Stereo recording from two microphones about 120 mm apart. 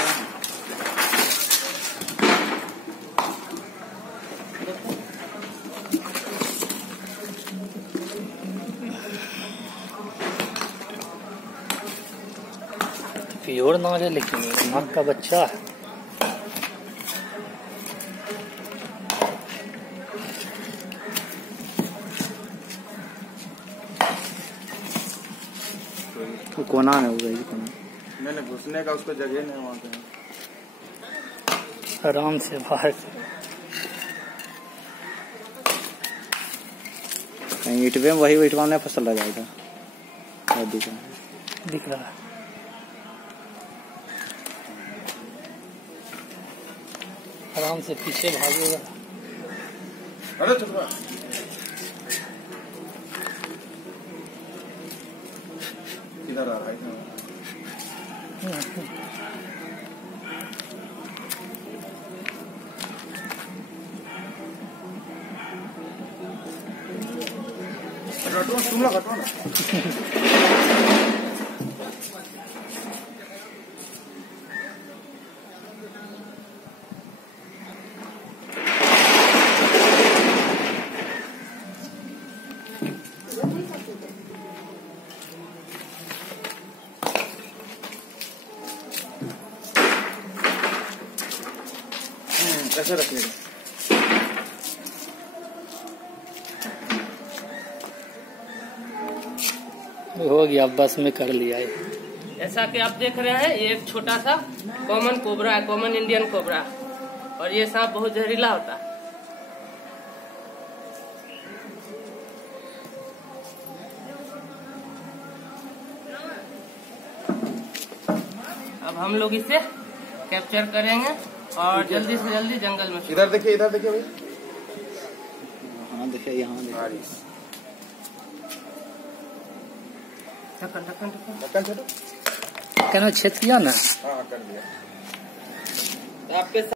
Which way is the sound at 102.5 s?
Centre (ahead or behind).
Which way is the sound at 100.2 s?
30° right (ahead or behind).